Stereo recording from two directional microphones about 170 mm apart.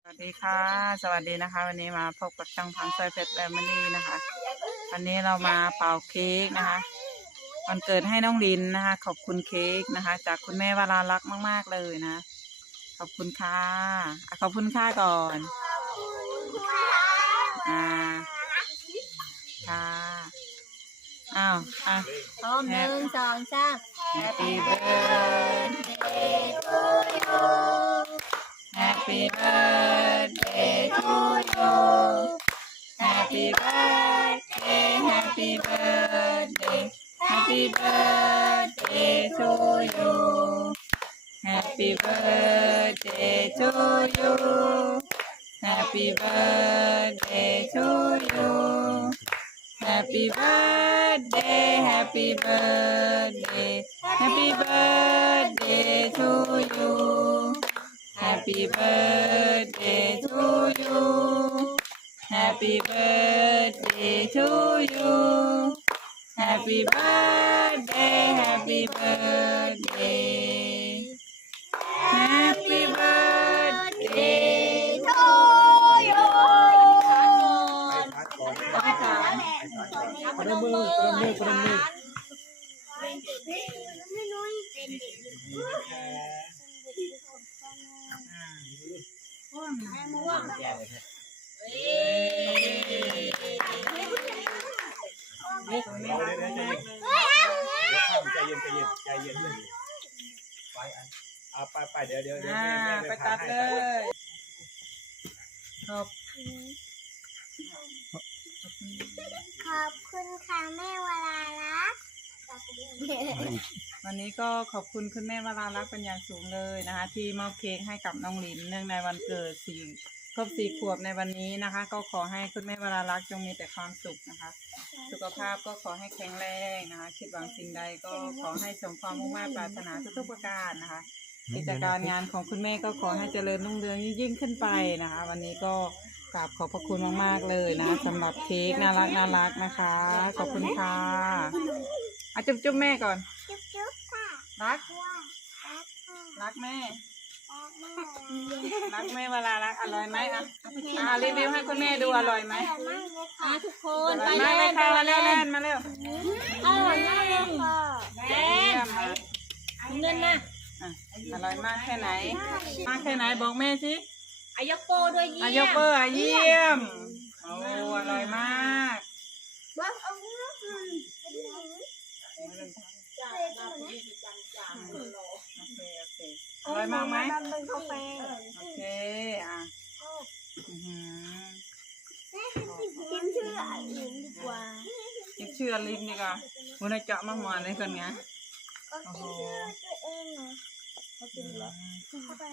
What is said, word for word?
สวัสดีค่ะสวัสดีนะคะวันนี้มาพบกับช่างพังซอยเพชรแฟมิลี่นะคะวันนี้เรามาเป่าเค้กนะคะวันเกิดให้น้องลินนะคะขอบคุณเค้กนะคะจากคุณแม่วรารักษ์มากๆเลยนะขอบคุณค่ะขอบคุณค่ะก่อนอ่าค่ะอ้าวอ่ะพร้อมหนึ่งสองสาม Happy birthday to you Happy birthday to you Happy birthday Happy birthday Happy birthday to you Happy birthday to you Happy birthday to you Happy birthday Happy birthday Happy birthday to you Happy birthday to you Happy birthday to you Happy birthday Happy birthday Happy birthday to you ประมือประมือประมือใจเย็นใจเย็นใจเย็นเลยไปเอาไปไปเดี๋ยวเดี๋ยวเดี๋ยวไปตัดเลยขอบขอบคุณค่ะแม่วรารักษ์วันนี้ก็ขอบคุณคุณแม่วรารักษ์เป็นอย่างสูงเลยนะคะที่มอบเค้กให้กับน้องลินเนื่องในวันเกิดสี่ครบสี่ขวบในวันนี้นะคะก็ขอให้คุณแม่วรารักษ์จงมีแต่ความสุขนะคะสุขภาพก็ขอให้แข็งแรงนะคะคิดหวังสิ่งใดก็ขอให้สมความมุ่งมั่นปรารถนาทุกๆประการนะคะกิจการงานของคุณแม่ก็ขอให้เจริญรุ่งเรืองยิ่งขึ้นไปนะคะวันนี้ก็กราบขอบพระคุณมากๆเลยนะสำหรับเค้กน่ารักน่ารักนะคะขอบคุณค่ะอ่ะจุ๊บจุ๊บแม่ก่อนจุ๊บจุ๊บค่ะรักรักแม่รักแม่เวลารักอร่อยไหมอ่ะอ่ะรีวิวให้คุณแม่ดูอร่อยไหมอ่ะทุกคนไปเล่นมาเร็วเล่นมาเร็วอร่อยมากเลยค่ะเล่นเงินนะอร่อยมากแค่ไหนมากแค่ไหนบอกแม่สิอายกโป้ด้วยเยี่ยมอายกเปอร์เยี่ยมโอ้อร่อยมากอร่อยมากไหมโอเคอ่ะจิ้มชื่ออลินดีกว่าจิ้มชื่ออลินดีกว่าวันนี้เจาะมากๆเลยคนเนี้ยโอ้โห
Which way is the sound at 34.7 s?
20° left (ahead or behind).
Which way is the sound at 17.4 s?
10° right (ahead or behind).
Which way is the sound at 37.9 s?
15° left (ahead or behind).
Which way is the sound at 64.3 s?
35° right (ahead or behind).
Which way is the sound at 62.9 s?
35° right (ahead or behind).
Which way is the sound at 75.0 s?
20° left (ahead or behind).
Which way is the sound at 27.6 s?
20° left (ahead or behind).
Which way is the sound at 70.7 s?
20° left (ahead or behind).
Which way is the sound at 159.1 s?
35° right (ahead or behind).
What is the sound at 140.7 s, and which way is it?
Speech, 20° left (ahead or behind).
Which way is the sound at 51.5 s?
35° right (ahead or behind).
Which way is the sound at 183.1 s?
10° left (ahead or behind).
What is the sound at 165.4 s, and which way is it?
Speech, 10° left (ahead or behind).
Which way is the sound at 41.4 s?
35° right (ahead or behind).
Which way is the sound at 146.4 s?
5° left (ahead or behind).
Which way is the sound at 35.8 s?
15° left (ahead or behind).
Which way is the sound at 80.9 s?
30° right (ahead or behind).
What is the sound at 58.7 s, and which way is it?
Mantra, 30° right (ahead or behind).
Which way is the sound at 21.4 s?
25° right (ahead or behind).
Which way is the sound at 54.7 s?
30° right (ahead or behind).